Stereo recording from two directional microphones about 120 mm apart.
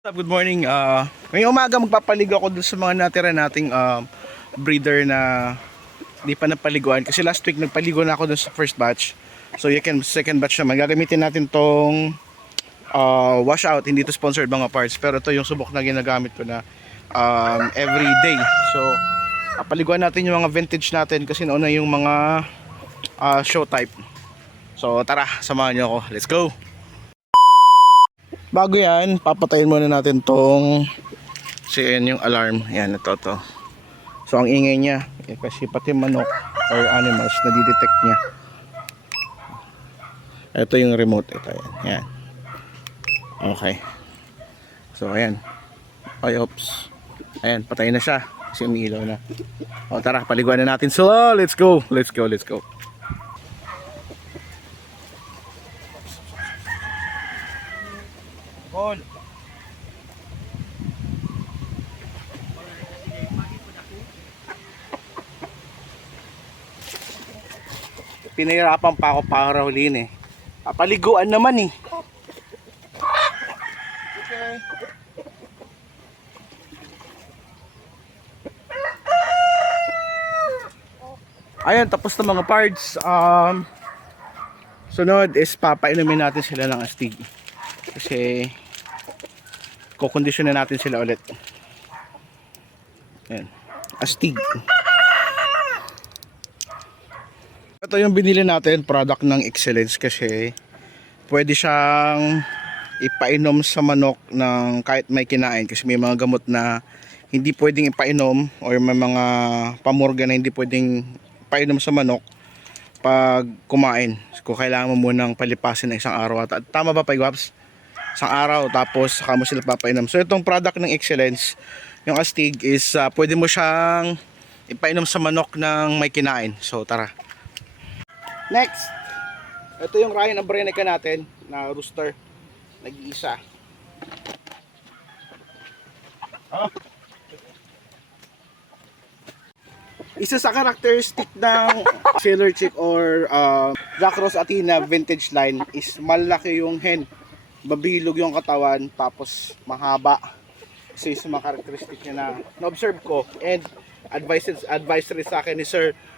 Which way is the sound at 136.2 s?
30° right (ahead or behind).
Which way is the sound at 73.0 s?
Centre (ahead or behind).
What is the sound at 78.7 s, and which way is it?
Chicken, 10° right (ahead or behind).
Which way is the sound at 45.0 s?
25° left (ahead or behind).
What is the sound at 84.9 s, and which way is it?
Speech, 15° left (ahead or behind).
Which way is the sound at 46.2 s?
35° left (ahead or behind).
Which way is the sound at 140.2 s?
20° left (ahead or behind).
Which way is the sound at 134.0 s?
35° right (ahead or behind).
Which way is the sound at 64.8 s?
10° right (ahead or behind).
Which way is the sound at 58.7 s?
Centre (ahead or behind).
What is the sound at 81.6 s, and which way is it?
Speech, 25° left (ahead or behind).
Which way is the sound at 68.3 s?
20° left (ahead or behind).